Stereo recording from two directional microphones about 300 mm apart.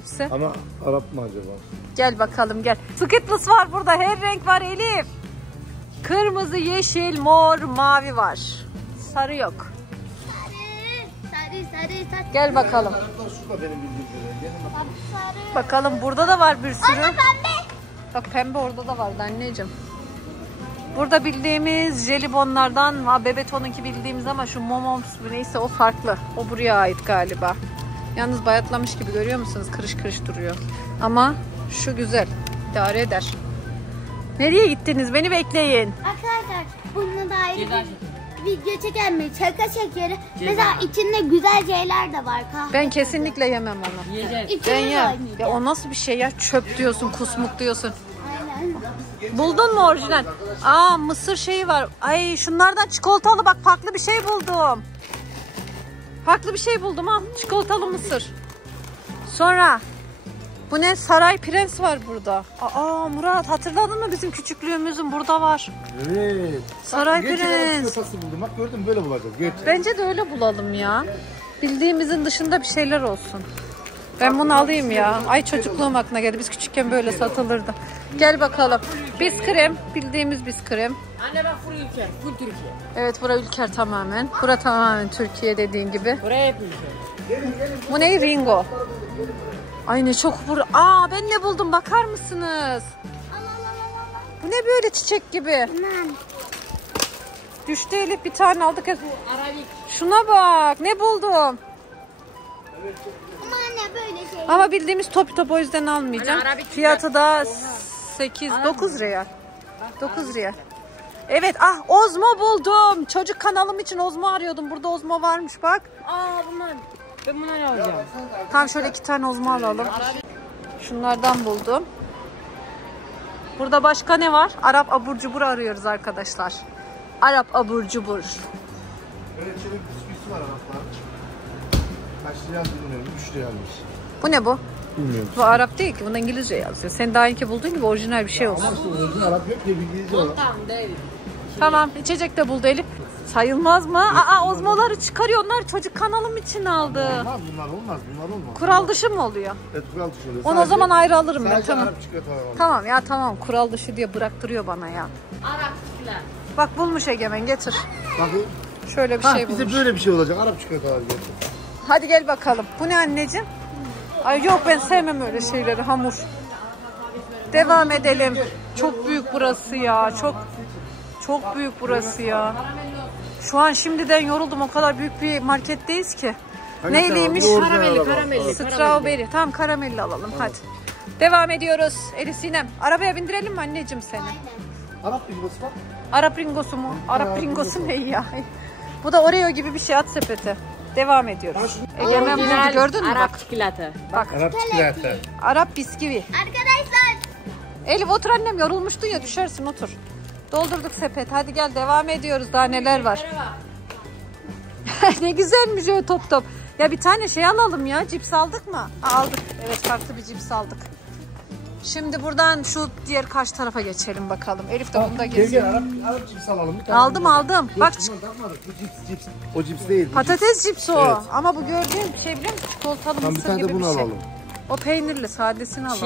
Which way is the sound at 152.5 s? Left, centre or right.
Centre.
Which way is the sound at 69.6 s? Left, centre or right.
Centre.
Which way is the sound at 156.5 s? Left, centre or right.
Centre.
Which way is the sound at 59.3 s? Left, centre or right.
Centre.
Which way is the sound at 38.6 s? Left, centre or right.
Centre.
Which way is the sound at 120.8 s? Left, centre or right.
Centre.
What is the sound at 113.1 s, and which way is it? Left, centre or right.
Speech, centre.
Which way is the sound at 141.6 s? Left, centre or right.
Centre.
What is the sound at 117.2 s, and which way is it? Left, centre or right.
Speech, left.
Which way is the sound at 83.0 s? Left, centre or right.
Centre.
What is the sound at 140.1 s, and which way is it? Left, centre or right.
Speech, centre.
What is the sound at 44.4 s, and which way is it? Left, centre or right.
Speech, centre.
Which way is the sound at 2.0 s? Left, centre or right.
Centre.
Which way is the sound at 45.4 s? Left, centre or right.
Centre.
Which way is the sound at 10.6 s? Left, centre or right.
Left.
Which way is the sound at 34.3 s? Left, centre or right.
Centre.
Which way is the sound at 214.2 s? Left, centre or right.
Centre.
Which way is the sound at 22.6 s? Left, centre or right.
Centre.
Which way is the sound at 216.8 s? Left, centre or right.
Centre.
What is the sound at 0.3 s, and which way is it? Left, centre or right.
Speech, right.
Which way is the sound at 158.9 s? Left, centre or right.
Centre.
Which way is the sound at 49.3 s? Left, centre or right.
Centre.